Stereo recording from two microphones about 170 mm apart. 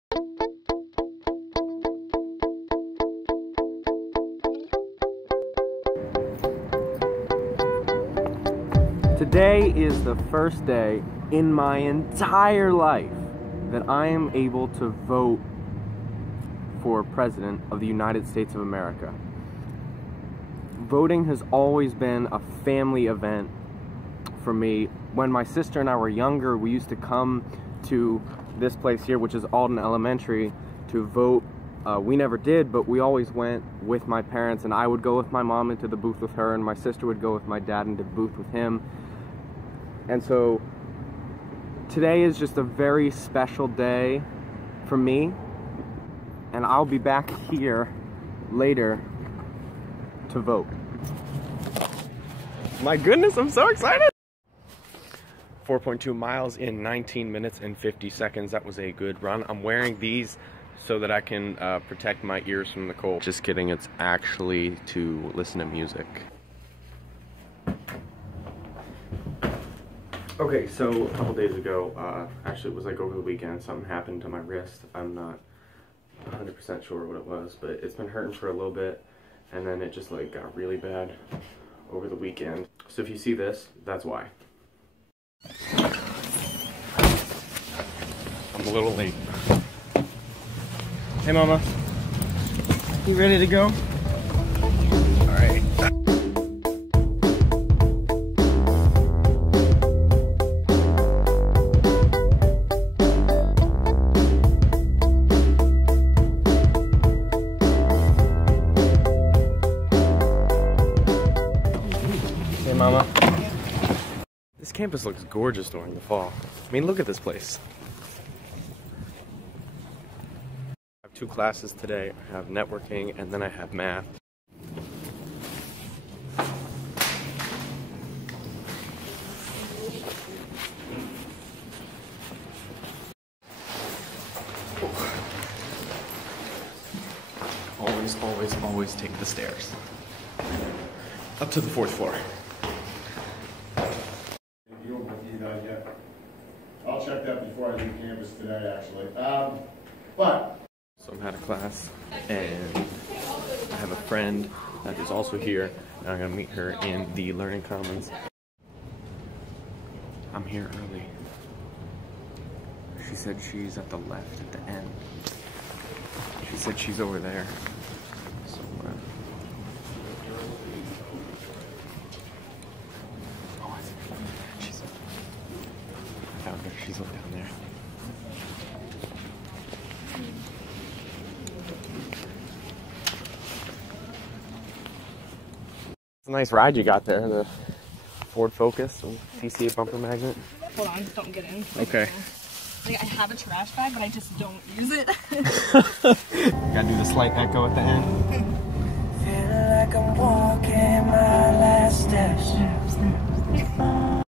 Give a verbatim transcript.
Today is the first day in my entire life that I am able to vote for President of the United States of America. Voting has always been a family event for me. When my sister and I were younger, we used to come to this place here, which is Alden Elementary, to vote. Uh, we never did, but we always went with my parents, and I would go with my mom into the booth with her, and my sister would go with my dad into the booth with him. And so today is just a very special day for me, and I'll be back here later to vote. My goodness, I'm so excited! four point two miles in nineteen minutes and fifty seconds. That was a good run. I'm wearing these so that I can uh, protect my ears from the cold. Just kidding, it's actually to listen to music. Okay, so a couple days ago, uh, actually it was like over the weekend, something happened to my wrist. I'm not one hundred percent sure what it was, but it's been hurting for a little bit, and then it just like got really bad over the weekend. So if you see this, that's why. I'm a little late. Hey Mama, you ready to go? All right. Hey Mama. This campus looks gorgeous during the fall. I mean, look at this place. I have two classes today. I have networking and then I have math. Always, always, always take the stairs. Up to the fourth floor. I'll check that before I leave campus today, actually. Um, but so I'm out of class, and I have a friend that is also here, and I'm gonna meet her in the Learning Commons. I'm here early. She said she's at the left at the end. She said she's over there. So, uh, oh, I see. She's I found her. She's down there. It's a nice ride you got there, the Ford Focus and P C A bumper magnet. Hold on, don't get in. Okay. Like, I have a trash bag, but I just don't use it. Gotta do the slight echo at the end. Feel like I'm walking my last steps.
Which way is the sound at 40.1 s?
5° right (ahead or behind).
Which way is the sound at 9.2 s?
Centre (ahead or behind).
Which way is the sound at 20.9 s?
Centre (ahead or behind).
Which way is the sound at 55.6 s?
10° left (ahead or behind).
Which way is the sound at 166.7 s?
10° left (ahead or behind).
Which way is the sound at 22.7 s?
Centre (ahead or behind).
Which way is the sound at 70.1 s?
Centre (ahead or behind).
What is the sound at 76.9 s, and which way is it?
Speech, 5° left (ahead or behind).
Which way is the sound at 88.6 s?
Centre (ahead or behind).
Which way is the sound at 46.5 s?
Centre (ahead or behind).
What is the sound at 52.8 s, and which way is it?
Speech, 15° left (ahead or behind).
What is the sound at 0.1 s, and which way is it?
Music, 20° left (ahead or behind).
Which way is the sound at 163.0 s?
15° left (ahead or behind).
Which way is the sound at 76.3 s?
Centre (ahead or behind).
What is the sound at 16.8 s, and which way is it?
Speech, centre (ahead or behind).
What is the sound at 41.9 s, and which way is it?
Speech, centre (ahead or behind).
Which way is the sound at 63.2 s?
25° left (ahead or behind).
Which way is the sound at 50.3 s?
Centre (ahead or behind).